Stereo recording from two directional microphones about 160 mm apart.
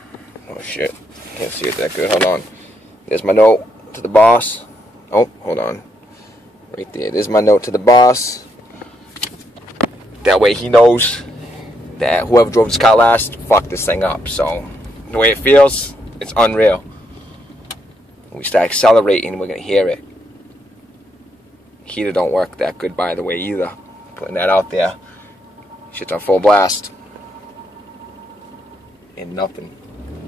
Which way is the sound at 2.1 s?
15° left (ahead or behind).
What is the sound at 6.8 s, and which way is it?
Speech, 15° left (ahead or behind).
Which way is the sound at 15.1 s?
10° left (ahead or behind).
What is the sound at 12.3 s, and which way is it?
Speech, 20° left (ahead or behind).